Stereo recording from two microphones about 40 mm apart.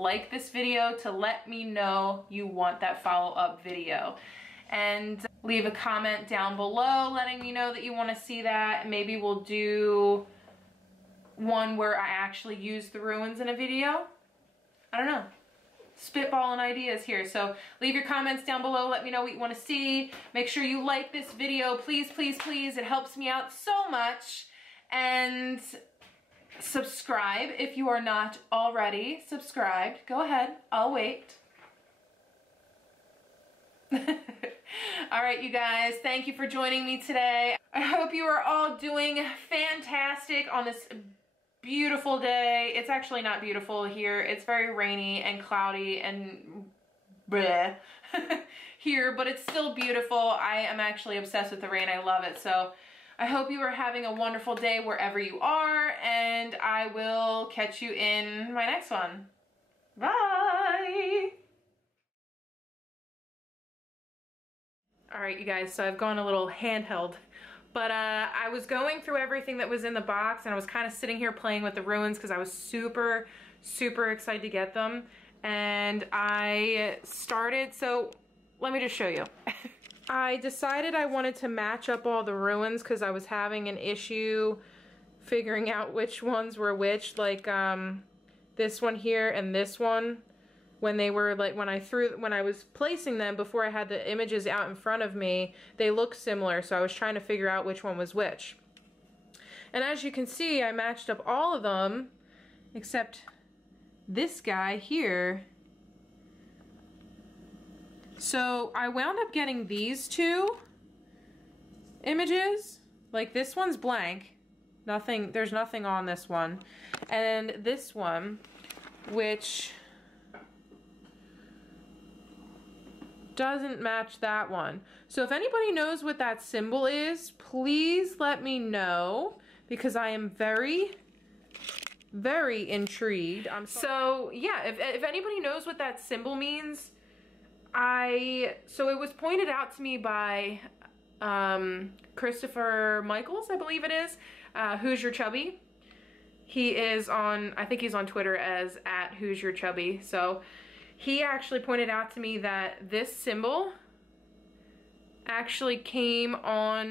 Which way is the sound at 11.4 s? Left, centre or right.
Centre.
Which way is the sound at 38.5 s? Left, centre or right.
Right.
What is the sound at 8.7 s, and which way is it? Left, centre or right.
Speech, right.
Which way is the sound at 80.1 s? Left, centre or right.
Centre.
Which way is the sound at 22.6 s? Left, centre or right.
Centre.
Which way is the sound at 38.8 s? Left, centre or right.
Centre.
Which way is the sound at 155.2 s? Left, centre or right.
Centre.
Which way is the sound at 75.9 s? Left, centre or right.
Right.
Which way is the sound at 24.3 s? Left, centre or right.
Centre.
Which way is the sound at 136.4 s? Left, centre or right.
Centre.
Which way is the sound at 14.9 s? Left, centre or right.
Centre.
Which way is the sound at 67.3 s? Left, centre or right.
Centre.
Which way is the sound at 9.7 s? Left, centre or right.
Centre.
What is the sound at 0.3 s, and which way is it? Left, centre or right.
Speech, centre.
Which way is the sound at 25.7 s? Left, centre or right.
Centre.